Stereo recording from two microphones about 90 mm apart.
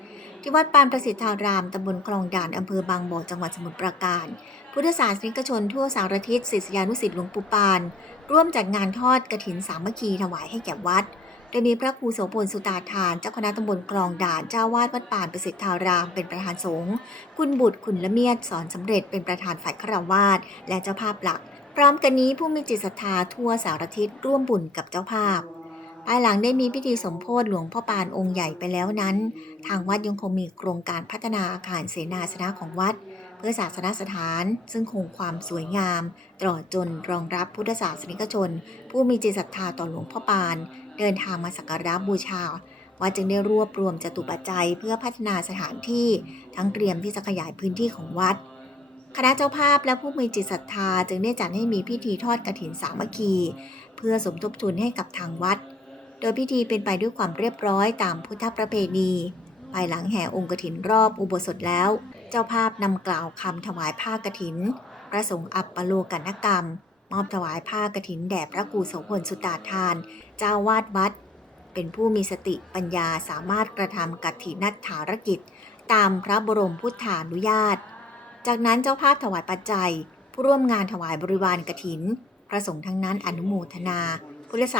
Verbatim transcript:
ที่วัดปานประสิทธารามตำบลคลองด่านอำเภอบางบ่อจังหวัดสมุทรปราการพุทธศาสนิกชนทั่วสารทิศศิษยานุศิษย์หลวงปู่ปานร่วมจัดงานทอดกฐินสามัคคีถวายให้แก่วัดโดยมีพระครูโสพลสุตาทานเจ้าคณะตำบลคลองด่านเจ้าวาดวัดปานประสิทธารามเป็นประธานสงฆ์คุณบุตรคุณละเมียดสอนสำเร็จเป็นประธานฝ่ายฆราวาสและเจ้าภาพหลักพร้อมกันนี้ผู้มีจิตศรัทธาทั่วสารทิศร่วมบุญกับเจ้าภาพภายหลังได้มีพิธีสมโภชหลวงพ่อปานองค์ใหญ่ไปแล้วนั้นทางวัดยังคงมีโครงการพัฒนาอาคารเสนาสนะของวัดเพื่อศาสนสถานซึ่งคงความสวยงามตลอดจนรองรับพุทธศาสนิกชนผู้มีจิตศรัทธาต่อหลวงพ่อปานเดินทางมาสักการะบูชาวัดจึงได้รวบรวมจตุปัจจัยเพื่อพัฒนาสถานที่ทั้งเตรียมที่จะขยายพื้นที่ของวัดคณะเจ้าภาพและผู้มีจิตศรัทธาจึงได้จัดให้มีพิธีทอดกฐินสามัคคีเพื่อสมทบทุนให้กับทางวัดโดยพิธีเป็นไปด้วยความเรียบร้อยตามพุทธประเพณีภายหลังแห่องค์กฐินรอบอุโบสถแล้วเจ้าภาพนำกล่าวคำถวายผ้ากฐินพระสงฆ์อัปปโลกนกรรมมอบถวายผ้ากฐินแด่พระครูโสพลสุตาทานเจ้าวาดวัดเป็นผู้มีสติปัญญาสามารถกระทำกฐินัฏฐารกิจตามพระบรมพุทธานุญาตจากนั้นเจ้าภาพถวายปัจจัยผู้ร่วมงานถวายบริวารกฐินพระสงฆ์ทั้งนั้นอนุโมทนาพุทธศา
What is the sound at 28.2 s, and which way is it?
A woman's voice, 10° left (ahead or behind).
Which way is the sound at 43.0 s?
10° left (ahead or behind).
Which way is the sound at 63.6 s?
10° left (ahead or behind).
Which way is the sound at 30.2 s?
10° left (ahead or behind).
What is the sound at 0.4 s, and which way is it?
A woman's voice, 10° left (ahead or behind).